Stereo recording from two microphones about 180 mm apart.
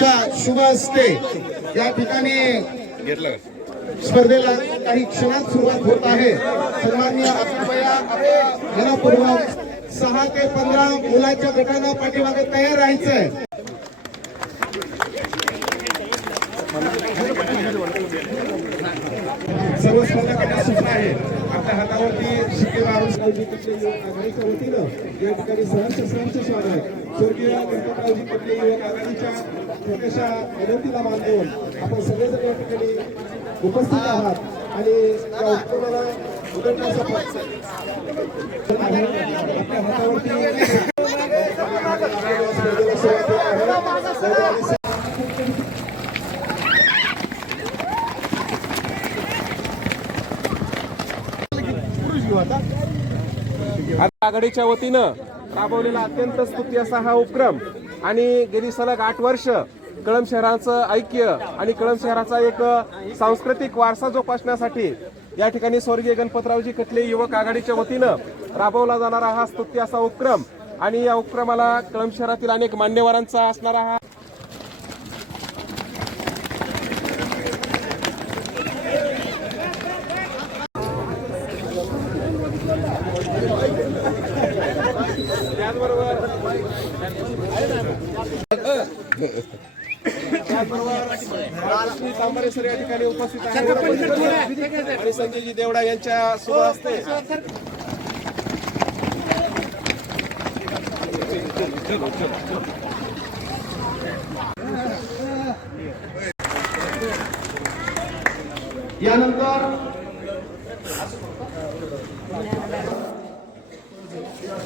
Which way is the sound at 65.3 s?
30° left (ahead or behind).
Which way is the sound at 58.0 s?
15° right (ahead or behind).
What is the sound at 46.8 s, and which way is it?
Neigh, 10° left (ahead or behind).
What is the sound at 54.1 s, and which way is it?
Speech, 30° right (ahead or behind).